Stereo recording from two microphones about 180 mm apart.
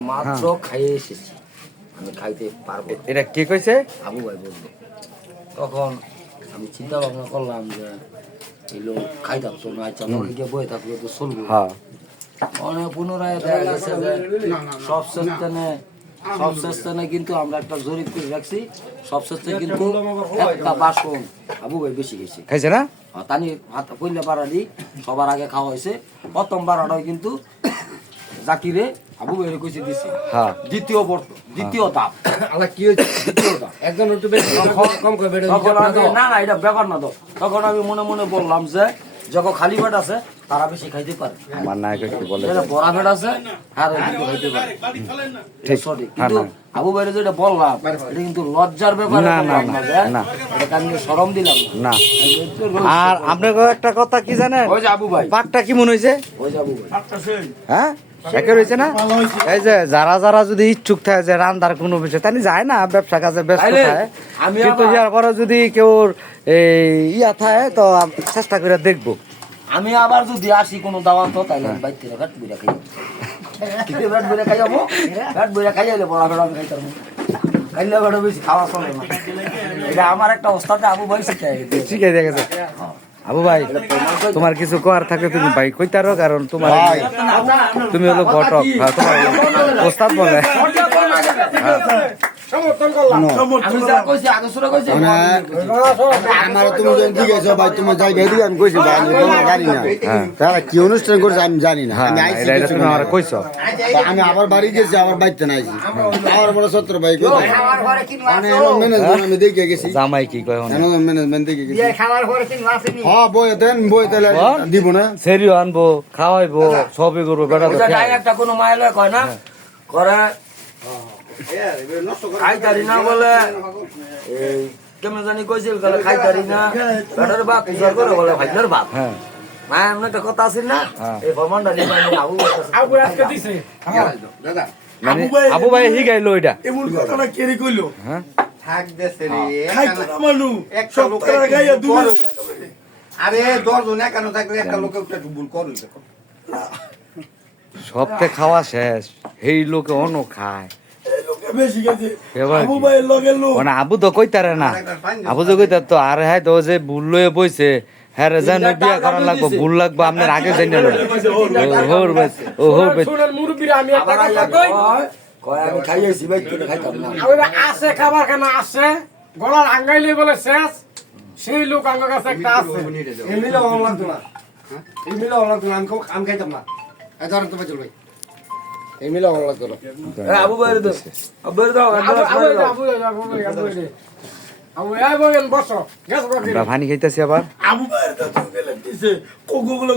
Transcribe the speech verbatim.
মাত্র খাইয়ে এসেছি, আমি খাইতে পারবো। এটা কে কইছে? আবু ভাই বললো। তখন আমি চিন্তা ভাবনা করলাম যে এলো খাইতাম তো না, চলো গিয়ে বয়ে থাকলে তো চলবে। অনেক পুনরায় দেখা গেছে যে সব স্থানে সব স্থানে কিন্তু আমরা একটা জরিপ করে রাখছি, সব স্থানে কিন্তু একটা বাসন আবু ভাই বেশি গেছে খাইছে না। তানি হাত পইলে বাড়ালি সবার আগে খাওয়া হয়েছে, প্রথম বাড়াটাও কিন্তু জাকিরে আবু ভাই কইছে দিছে। হ্যাঁ, দ্বিতীয় দ্বিতীয় ধাপ আলা কি হইছে? দ্বিতীয় ধাপ একজন একটু বেশি কম করে বেড়ে না না এটা ব্যাপার না। তো তখন আমি মনে মনে বললাম যে যখন খালি পেট আছে তারা বেশি খাইতে পারে, আমার না কি বলে বড় পেট আছে আর কিন্তু খাইতে পারে। ঠিক সঠিক, কিন্তু আবু ভাই যেটা বললাম এটা কিন্তু লজ্জার ব্যাপার না না না, এটা আমি শরম দিলাম না। আর আপনাকে একটা কথা কি জানেন, ওই যে আবু ভাই পাকটা কি মনে হইছে? ওই যে আবু ভাই পাকটা সেই হ্যাঁ একে রয়েছে না। এই যে যারা যারা যদি ইচ্ছুক থাকে যে রান্নার কোনো বিষয় তাই যায় না, ব্যবসা কাজে ব্যস্ত থাকে, কিন্তু ইয়ার পরে যদি কেউ এই ইয়া থাকে তো চেষ্টা করে দেখবো। আমি আবার যদি আসি কোনো দাওয়াত তাইলে বাইর থেকে ভাত বইরা খাই, ভাত বইরা খাই যাবো, ভাত বইরা খাই যাইলে বড় বড় আমি খাইতে পারবো, খাইলে বড় বেশি খাওয়া চলে না। এটা আমার একটা অবস্থাতে আবু ভাই শিখাই শিখাই দিয়ে গেছে। আবু ভাই তোমার কিছু করার থাকে তুমি ভাই কইতারো, কারণ তোমার তুমি হলো ঘটক, তোমার ওস্তাদ বলে কি অনুষ্ঠান করছে আমি জানি না, কইছ আমি আবার বাড়ি গেছি, আবার বাড়িতে নাই আমার বড় সত্তর ভাই আমি দেখে গেছি জামাই কি কয় ম্যানেজমেন্ট দেখে গেছি। হ্যাঁ বই দেন, বই তাহলে দিব না, সেরিও আনবো, খাওয়াইবো, সবই করবো। বেটা একটা কোনো মাইলে কয় না করে খাইতারি না বলে কেমন জানি কইছিল খাইতারি না বেটার বাপ পূজার করে বলে ভাইটার বাপ। হ্যাঁ না এমন একটা কথা আছে না, এই ফরমানটা নিয়ে আবু আবু আজকে দিছে দাদা মানে আবু ভাই শিখাইলো এটা এমন কথা কেরি কইলো। হ্যাঁ থাক দেছে রে খাইতো না মানু এক সপ্তাহ গাইয়া দুই আরে দশ জন একানো থাকলে একটা লোকে একটু ভুল করই সবতে খাওয়া শেষ, এই লোকে অন্য খায় আবু তো কইতারে না, আবু তো কইতার তো আর হ্যাঁ তো যে ভুল লয়ে বইছে হ্যাঁ যেন বিয়া করার লাগবো, ভুল লাগবো আপনার আগে জানি খাইয়েছি আছে খাবার কেন আছে গলার আঙ্গাইলে বলে শেষ, সেই লোক আমার কাছে একটা আছে এমনিলে ভালো লাগতো না, এমনিলে ভালো লাগতো না, আমি আমি খাইতাম না। ধরেন তো চল ভাই এমনিলে ভালো লাগতো না। আবু ভাই দে আবু দাও আবু আবু আবু আবু আবু আবু বসো গ্যাস বসো পানি খাইতেছি আবার আবু ভাই তো গেলে দিছে কোকোগুলো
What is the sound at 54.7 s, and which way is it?
Speech, 10° left (ahead or behind).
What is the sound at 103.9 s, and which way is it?
Speech, 70° left (ahead or behind).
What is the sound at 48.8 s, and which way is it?
Speech, 5° left (ahead or behind).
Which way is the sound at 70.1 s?
10° right (ahead or behind).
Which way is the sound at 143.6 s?
10° left (ahead or behind).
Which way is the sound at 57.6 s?
20° right (ahead or behind).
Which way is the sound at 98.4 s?
10° left (ahead or behind).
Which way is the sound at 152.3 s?
5° left (ahead or behind).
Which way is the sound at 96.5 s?
65° left (ahead or behind).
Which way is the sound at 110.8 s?
60° left (ahead or behind).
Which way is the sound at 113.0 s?
65° left (ahead or behind).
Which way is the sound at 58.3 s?
5° right (ahead or behind).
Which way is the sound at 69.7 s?
30° right (ahead or behind).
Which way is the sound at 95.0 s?
70° left (ahead or behind).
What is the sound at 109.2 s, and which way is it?
Speech, 55° left (ahead or behind).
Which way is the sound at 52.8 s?
Centre (ahead or behind).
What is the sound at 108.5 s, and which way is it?
Speech, 55° left (ahead or behind).